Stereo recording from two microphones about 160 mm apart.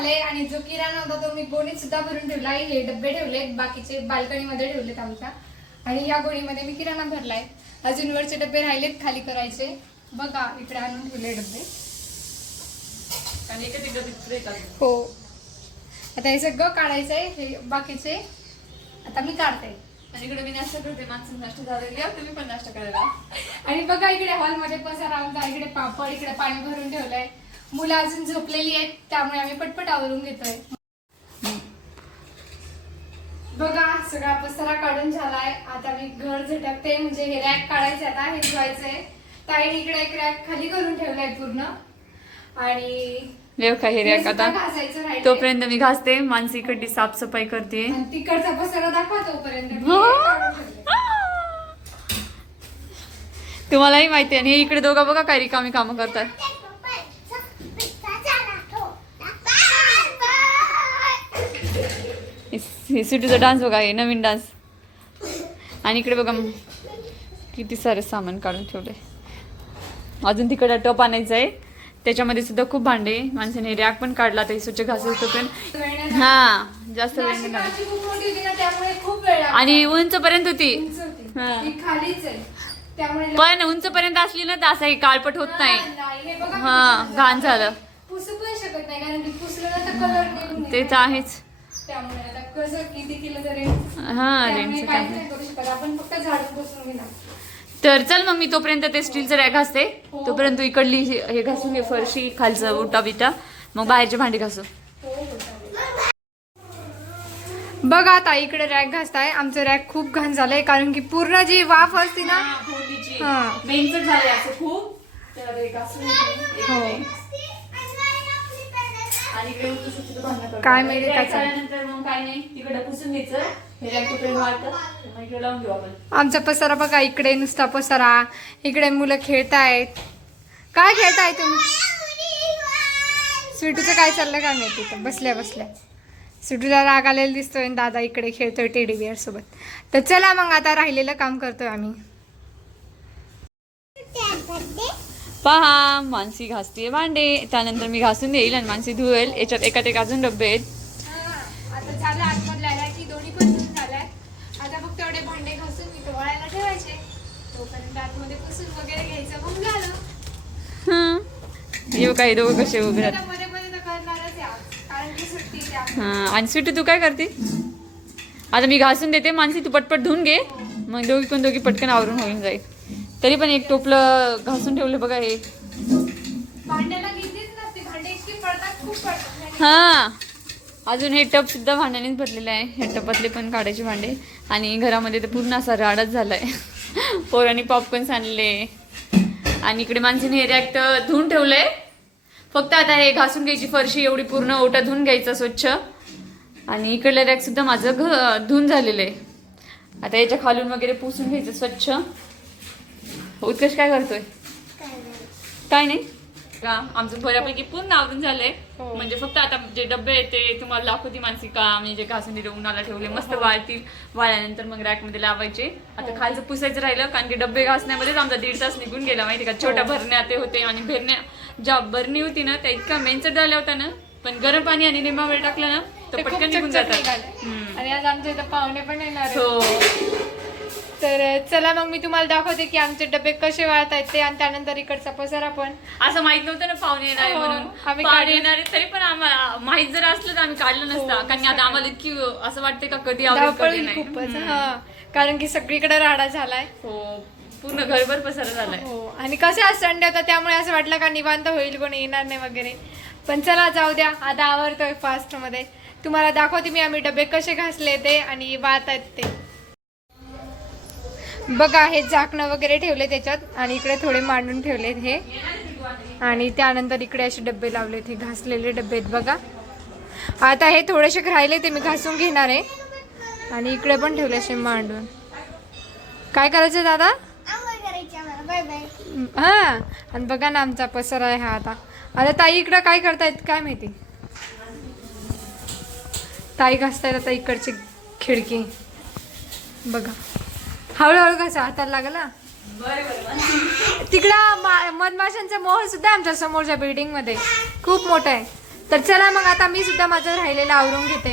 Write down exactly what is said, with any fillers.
आणि जो किराणा होता तो मी गोणीत सुद्धा भरून ठेवला. हे डब्बे ठेवलेत, बाकीचे बाल्कनीमध्ये ठेवलेत आमच्या. आणि ह्या गोणीमध्ये मी किराणा भरलाय. अजून वरचे डब्बे राहिलेत खाली करायचे. बघा इकडे आणून ठेवले डब्बे. हो आता हे सगळं काढायचंय. हे बाकीचे आता मी काढते. आणि इकडे मी नाश्ता करते. माणसं नाश्ता झालेली आहे, तुम्ही पण नाश्ता करायला. आणि बघा इकडे हॉलमध्ये पसारा आमचा. इकडे पापड, इकडे पाणी भरून ठेवलंय. मुलं अजून झोपलेली आहेत त्यामुळे आम्ही पटपट आवरून घेतोय. बघा सगळा पसारा काढून झालाय. आता मी घर झटकते. म्हणजे हे रॅक काढायचे, आता हे धुवायचंय. ताईने इकडे एक रॅक खाली करून ठेवलाय पूर्ण. आणि हे रॅक आता तोपर्यंत मी घासते. मानसी इकडची साफसफाई करते. तिकडचा पसारा दाखवा तोपर्यंत. तुम्हालाही माहिती आहे. आणि इकडे दोघं बघा काय रिकामी कामं करतात. सिटूचा डान्स बघा, हे नवीन डान्स. आणि इकडे बघा किती सारे सामान काढून ठेवले. अजून तिकडे टप आणायचं आहे, त्याच्यामध्ये सुद्धा खूप भांडे. माणसाने रॅक पण काढला ते स्वच्छ घासायचं पण. हा जास्त वेळ नाही. आणि उंच पर्यंत होती पण उंच पर्यंत असली ना तर असं काळपट होत नाही. हा घाण झालं ते तर आहेच. तर चल मग मी तोपर्यंत ते स्टीलचं रॅक घासते. तोपर्यंत इकडली हे घासून घे, फरशी खालचं उटा बिटा, मग बाहेरचे भांडी घासू. बघा आता इकडे रॅक घासताय. आमचं रॅक खूप घाण झालंय कारण की पूर्ण जी वाफ असते ना खूप. काय माहिती त्याच्यानंतर मग काय नाही तिकडे पुसून घ्यायचं. आमचा पसारा बघा. इकडे नुसता पसारा. इकडे मुलं खेळतायत. काय खेळताय तुम्ही? स्वीटूचं काय चाललं काय माहिती. तर बसल्या बसल्या स्वीटूला राग आलेला दिसतोय. दादा इकडे खेळतोय टेडी बिअर सोबत. तर चला मग आता राहिलेलं काम करतोय आम्ही. पहा मानसी घासते भांडे. त्यानंतर मी घासून देईल आणि मानसी धुवेल. याच्यात एकात एक अजून डब्बे आहेत. आता झालं आतमधल्या की दोन्ही पण धुवून झालाय. आता फक्त एवढे भांडे घासून मी तो वळायला ठेवायचे. तोपर्यंत आतमध्ये पुसून वगैरे घ्यायचं मग झालं. येऊ काही दोघं कसे उभे मध्ये मध्ये तर करणारच आहे कारण की सुट्टी. हा आणि सुट्टी तू काय करते? आता मी घासून देते, मानसी तू पटपट धुवून घे, मग दोघी कोण दोघी पटकन आवरून होऊन जाईल. तरी पण एक टोपलं घासून ठेवलं बघा हे. हा अजून हे टप सुद्धा भांड्यानेच भरलेलं आहे. हे टपातले पण काढायचे भांडे. आणि घरामध्ये तर पूर्ण असा राडाच झालाय. पोरांनी पॉपकॉर्न्स आणले आणि इकडे माणसाने हे रॅक धुवून ठेवलंय. फक्त आता हे घासून घ्यायची फरशी, एवढी पूर्ण ओटा धुवून घ्यायचा स्वच्छ. आणि इकडलं रॅक सुद्धा माझं घ धुवून झालेलं आहे. आता याच्या खालून वगैरे पुसून घ्यायचं स्वच्छ. उत्कर्ष काय करतोय? काय नाही का, आमचं बऱ्यापैकी पूर्ण आवरून झालंय. म्हणजे फक्त आता जे डब्बे येते तुम्हाला दाखवती मानसी का, म्हणजे जे घासून दिले उन्हाला ठेवले मस्त वाळतील. वाळल्यानंतर मग रॅक मध्ये लावायचे. आता खालचं पुसायचं राहिलं, कारण की डब्बे घासण्यामध्येच आमचा दीड तास निघून गेला माहिती का. छोट्या भरण्या ते होते आणि भरण्या ज्या भरणी होती ना त्या इतका मेंचट झाल्या होत्या ना, पण गरम पाणी आणि निंबा वेळ टाकला ना तर पटकन निघून जातात. आणि आज आमच्या इथं पाहुणे पण येणार. हो तर चला मग मी तुम्हाला दाखवते की आमचे डबे कसे वाळतायत ते. आणि त्यानंतर इकडचा पसारा पण. असं माहित नव्हतं ना पाहुणे येणार आहे म्हणून. आम्ही पाहुणे येणार आहे तरी पण आम्हाला माहित जर असलं तर आम्ही काढलं नसतं. कारण आता आम्हाला इतकी असं वाटतंय का कधी आवडेल खूपच. हा कारण की सगळीकडे राडा झालाय. हो पूर्ण घरभर पसारा झालाय. हो आणि कसे आज संडे होता त्यामुळे असं वाटलं का निवांत होईल, कोणी येणार नाही वगैरे. पण चला जाऊ द्या, आता आवरतोय फास्ट मध्ये. तुम्हाला दाखवते मी आम्ही डबे कसे घासले ते आणि वाळतायत ते. बघा हे झाकणं वगैरे ठेवले त्याच्यात आणि इकडे थोडे मांडून ठेवलेत हे. आणि त्यानंतर इकडे असे डबे लावलेत, हे घासलेले डबे आहेत बघा. आता हे थोडेसे राहिले ते मी घासून घेणार आहे. आणि इकडे पण ठेवले असे मांडून. काय करायचं दादा? हा आणि बघा ना आमचा पसारा आहे हा. आता आता ताई इकडं काय करतायत काय माहिती. ताई घासतायत आता इकडची खिडकी बघा. हळूहळू घासा, हाताला लागला. तिकडं मधमाशांचा मोह सुद्धा आमच्या समोरच्या बिल्डिंग मध्ये खूप मोठा आहे. तर चला मग आता मी सुद्धा माझं राहिलेलं आवरून घेते.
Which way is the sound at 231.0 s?
5° right (ahead or behind).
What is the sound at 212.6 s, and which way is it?
A woman's voice, 20° left (ahead or behind).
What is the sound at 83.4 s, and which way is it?
A woman's voice, 5° left (ahead or behind).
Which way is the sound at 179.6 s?
Centre (ahead or behind).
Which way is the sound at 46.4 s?
5° left (ahead or behind).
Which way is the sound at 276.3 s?
15° right (ahead or behind).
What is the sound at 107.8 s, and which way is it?
A woman's voice, 5° left (ahead or behind).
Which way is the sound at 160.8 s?
Centre (ahead or behind).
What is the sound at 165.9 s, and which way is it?
A woman's voice, centre (ahead or behind).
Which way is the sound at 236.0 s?
20° left (ahead or behind).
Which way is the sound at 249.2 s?
Centre (ahead or behind).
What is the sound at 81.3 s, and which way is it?
A woman's voice, 25° left (ahead or behind).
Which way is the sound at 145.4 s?
Centre (ahead or behind).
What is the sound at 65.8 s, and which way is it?
A woman's voice, centre (ahead or behind).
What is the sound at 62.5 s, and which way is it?
A woman's voice, centre (ahead or behind).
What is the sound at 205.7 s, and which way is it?
A woman's voice, centre (ahead or behind).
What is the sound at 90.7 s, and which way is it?
A woman's voice, centre (ahead or behind).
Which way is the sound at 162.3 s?
Centre (ahead or behind).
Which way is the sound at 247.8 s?
15° left (ahead or behind).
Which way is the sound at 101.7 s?
15° right (ahead or behind).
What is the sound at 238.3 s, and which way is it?
A woman's voice, 25° left (ahead or behind).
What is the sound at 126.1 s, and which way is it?
A woman's voice, centre (ahead or behind).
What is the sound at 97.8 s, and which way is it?
A woman's voice, 5° left (ahead or behind).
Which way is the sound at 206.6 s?
20° left (ahead or behind).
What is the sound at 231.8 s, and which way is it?
A woman's voice, centre (ahead or behind).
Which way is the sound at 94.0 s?
10° left (ahead or behind).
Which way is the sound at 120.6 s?
15° left (ahead or behind).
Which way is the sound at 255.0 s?
Centre (ahead or behind).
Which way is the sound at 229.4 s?
20° left (ahead or behind).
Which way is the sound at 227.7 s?
Centre (ahead or behind).